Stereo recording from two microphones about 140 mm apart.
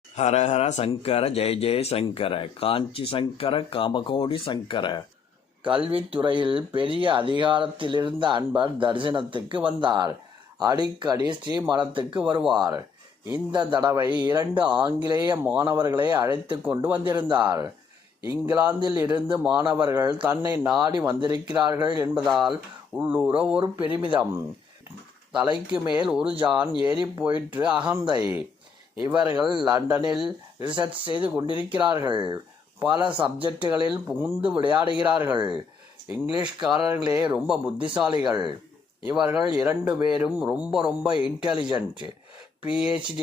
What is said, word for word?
ஹர ஹர சங்கர ஜெய ஜெய சங்கர, காஞ்சி சங்கர காமகோடி சங்கர. கல்வித்துறையில் பெரிய அதிகாரத்திலிருந்த அன்பர் தரிசனத்துக்கு வந்தார். அடிக்கடி ஸ்ரீமடத்துக்கு வருவார். இந்த தடவை இரண்டு ஆங்கிலேய மாணவர்களை அழைத்து கொண்டு வந்திருந்தார். இங்கிலாந்தில் இருந்து மாணவர்கள் தன்னை நாடி வந்திருக்கிறார்கள் என்பதால் உள்ளூர ஒரு பெருமிதம். தலைக்கு மேல் ஒரு ஜான் ஏறி போயிற்று அகந்தை. இவர்கள் லண்டனில் ரிசர்ச் செய்து கொண்டிருக்கிறார்கள். பல சப்ஜெக்டுகளில் புகுந்து விளையாடுகிறார்கள். இங்கிலீஷ்காரர்களே ரொம்ப புத்திசாலிகள். இவர்கள் இரண்டு பேரும் ரொம்ப ரொம்ப இன்டெலிஜென்ட். பிஹெச்டி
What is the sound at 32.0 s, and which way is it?
Speech, 30° right (ahead or behind).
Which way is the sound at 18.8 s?
30° right (ahead or behind).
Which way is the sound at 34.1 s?
15° right (ahead or behind).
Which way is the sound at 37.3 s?
10° right (ahead or behind).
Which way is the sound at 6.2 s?
35° right (ahead or behind).